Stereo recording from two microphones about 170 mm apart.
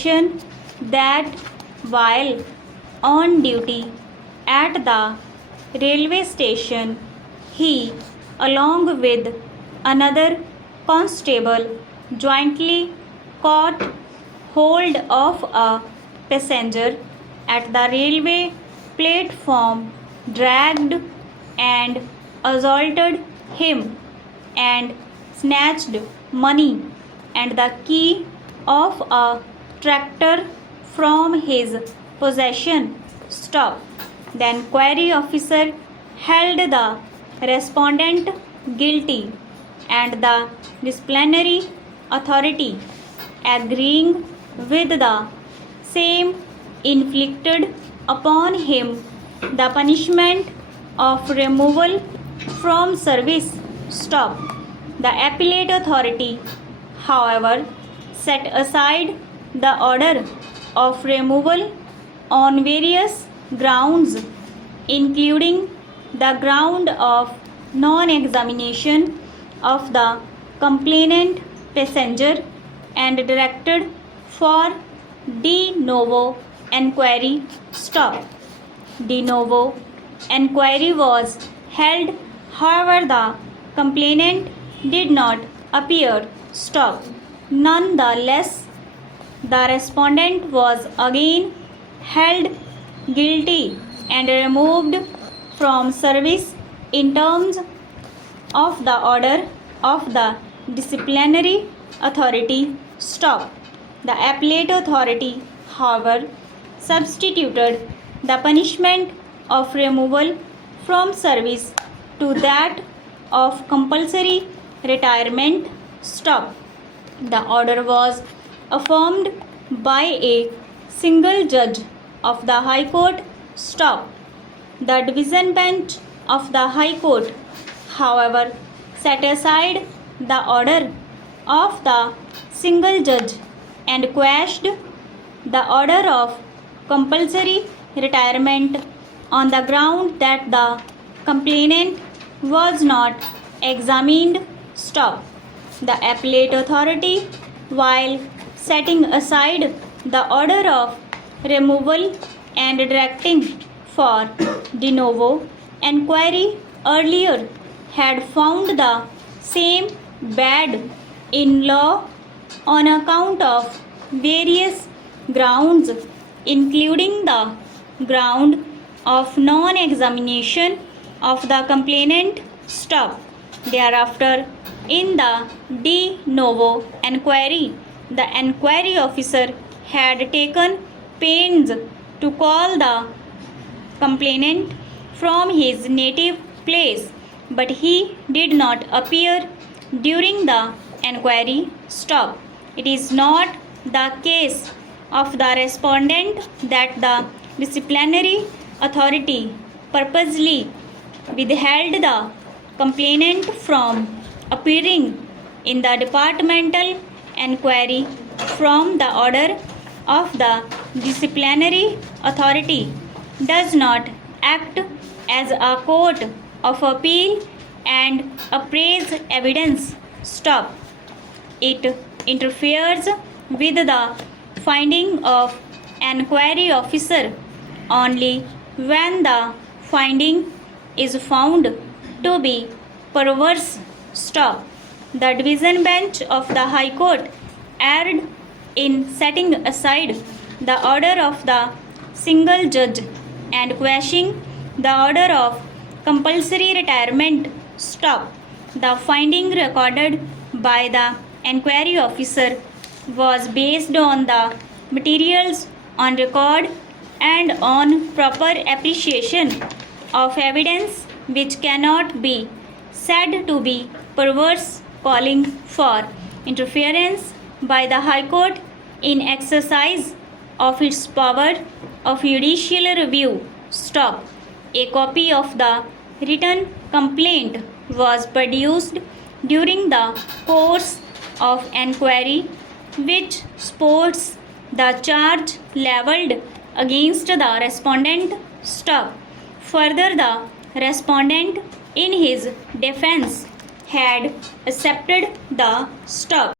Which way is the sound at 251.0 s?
45° right (ahead or behind).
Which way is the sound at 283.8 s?
40° right (ahead or behind).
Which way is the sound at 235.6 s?
45° right (ahead or behind).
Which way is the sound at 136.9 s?
30° right (ahead or behind).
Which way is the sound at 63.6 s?
30° right (ahead or behind).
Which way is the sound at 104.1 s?
30° right (ahead or behind).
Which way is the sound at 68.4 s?
30° right (ahead or behind).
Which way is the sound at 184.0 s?
40° right (ahead or behind).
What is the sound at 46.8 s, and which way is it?
A woman's voice, 30° right (ahead or behind).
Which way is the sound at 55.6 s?
30° right (ahead or behind).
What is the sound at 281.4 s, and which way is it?
A woman's voice, 45° right (ahead or behind).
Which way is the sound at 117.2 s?
30° right (ahead or behind).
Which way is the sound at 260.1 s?
45° right (ahead or behind).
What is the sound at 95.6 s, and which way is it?
A woman's voice, 30° right (ahead or behind).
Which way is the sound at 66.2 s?
30° right (ahead or behind).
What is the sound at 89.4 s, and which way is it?
A woman's voice, 30° right (ahead or behind).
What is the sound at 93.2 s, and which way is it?
A woman's voice, 30° right (ahead or behind).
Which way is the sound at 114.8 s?
30° right (ahead or behind).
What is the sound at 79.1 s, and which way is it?
A woman's voice, 35° right (ahead or behind).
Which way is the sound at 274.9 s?
45° right (ahead or behind).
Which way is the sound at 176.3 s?
35° right (ahead or behind).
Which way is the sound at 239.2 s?
40° right (ahead or behind).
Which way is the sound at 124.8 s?
30° right (ahead or behind).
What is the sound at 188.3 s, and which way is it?
A woman's voice, 40° right (ahead or behind).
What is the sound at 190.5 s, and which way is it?
A woman's voice, 40° right (ahead or behind).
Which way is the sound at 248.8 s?
45° right (ahead or behind).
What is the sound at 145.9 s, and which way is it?
A woman's voice, 30° right (ahead or behind).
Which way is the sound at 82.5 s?
30° right (ahead or behind).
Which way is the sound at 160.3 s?
30° right (ahead or behind).